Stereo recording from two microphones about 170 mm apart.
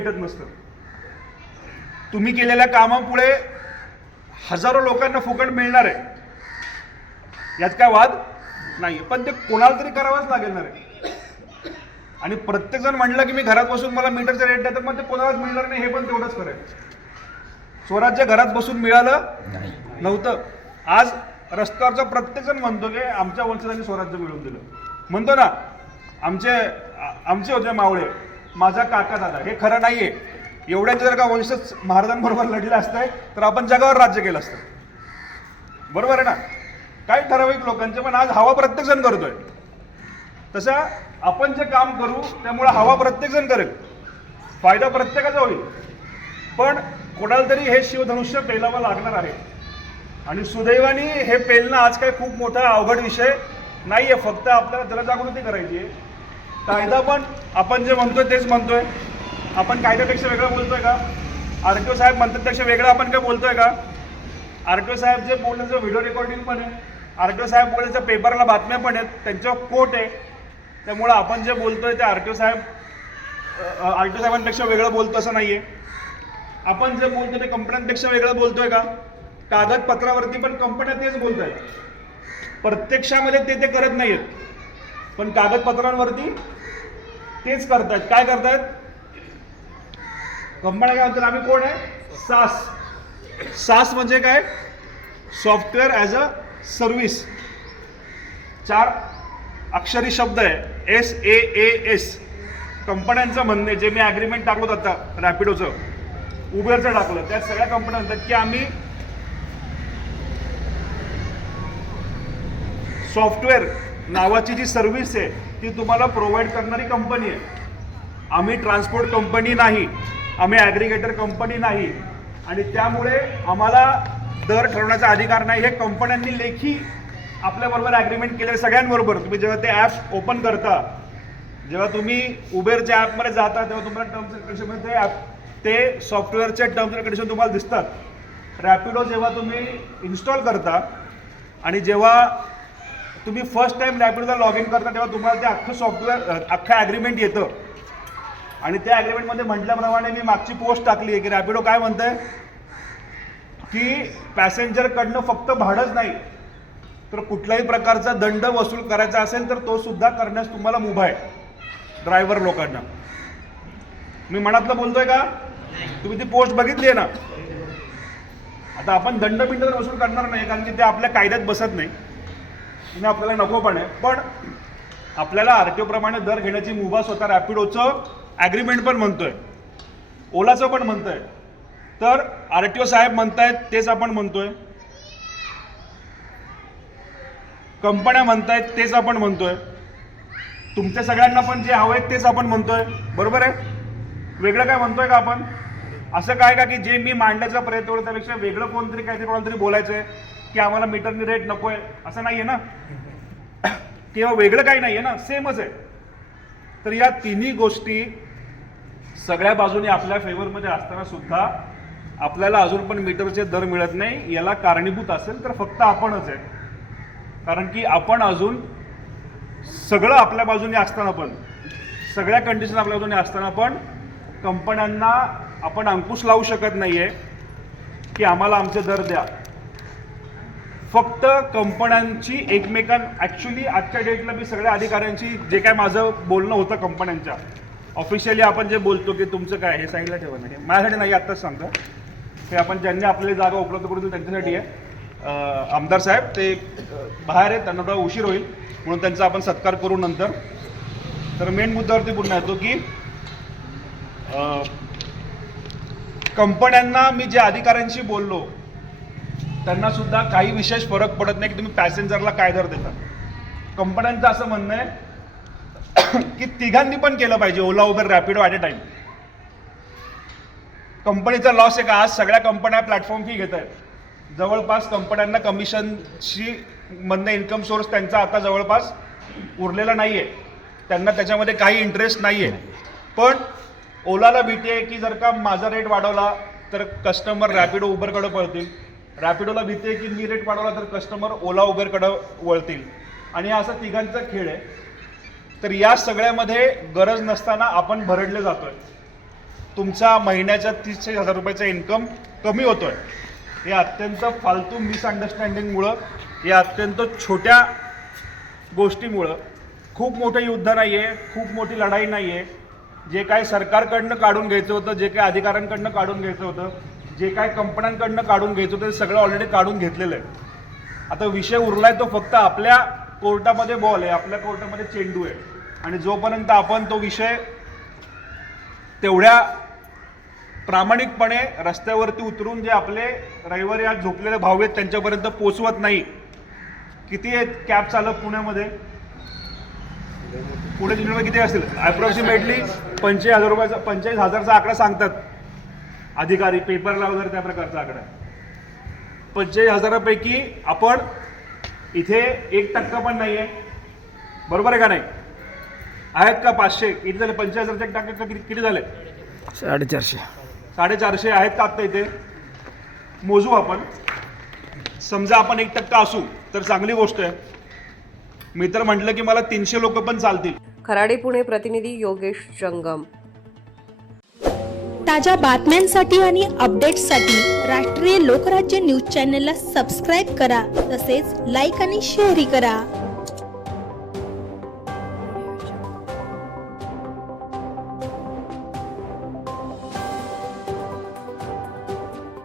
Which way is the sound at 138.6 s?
15° left (ahead or behind).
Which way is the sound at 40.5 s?
Centre (ahead or behind).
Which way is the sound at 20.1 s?
Centre (ahead or behind).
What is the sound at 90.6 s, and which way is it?
A man's voice, 65° right (ahead or behind).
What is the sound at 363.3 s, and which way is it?
A man's voice, 10° right (ahead or behind).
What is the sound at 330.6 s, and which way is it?
A man's voice, centre (ahead or behind).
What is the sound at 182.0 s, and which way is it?
A man's voice, 5° right (ahead or behind).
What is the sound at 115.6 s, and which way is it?
A man's voice, 10° left (ahead or behind).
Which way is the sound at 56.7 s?
10° left (ahead or behind).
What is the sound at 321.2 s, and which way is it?
A man's voice, 5° right (ahead or behind).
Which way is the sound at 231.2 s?
10° right (ahead or behind).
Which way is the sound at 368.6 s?
5° right (ahead or behind).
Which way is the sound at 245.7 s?
5° right (ahead or behind).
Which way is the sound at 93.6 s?
70° right (ahead or behind).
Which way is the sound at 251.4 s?
Centre (ahead or behind).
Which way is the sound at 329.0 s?
Centre (ahead or behind).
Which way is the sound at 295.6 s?
10° left (ahead or behind).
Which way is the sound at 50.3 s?
15° left (ahead or behind).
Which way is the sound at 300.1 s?
5° left (ahead or behind).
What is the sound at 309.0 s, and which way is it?
A man's voice, 5° right (ahead or behind).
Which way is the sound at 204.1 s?
10° right (ahead or behind).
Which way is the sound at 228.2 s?
10° right (ahead or behind).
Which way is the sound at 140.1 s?
15° left (ahead or behind).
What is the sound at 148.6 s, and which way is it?
A man's voice, 15° left (ahead or behind).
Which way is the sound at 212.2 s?
10° right (ahead or behind).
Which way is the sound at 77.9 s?
65° right (ahead or behind).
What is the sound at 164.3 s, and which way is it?
A man's voice, 15° left (ahead or behind).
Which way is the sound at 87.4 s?
35° right (ahead or behind).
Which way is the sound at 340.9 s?
5° right (ahead or behind).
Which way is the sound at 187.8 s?
5° right (ahead or behind).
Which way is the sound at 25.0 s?
5° left (ahead or behind).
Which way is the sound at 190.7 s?
5° right (ahead or behind).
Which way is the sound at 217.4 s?
10° right (ahead or behind).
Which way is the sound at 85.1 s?
35° right (ahead or behind).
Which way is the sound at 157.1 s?
15° left (ahead or behind).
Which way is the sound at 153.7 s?
15° left (ahead or behind).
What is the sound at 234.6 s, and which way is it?
A man's voice, 10° right (ahead or behind).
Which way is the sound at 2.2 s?
Centre (ahead or behind).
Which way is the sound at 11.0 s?
90° left.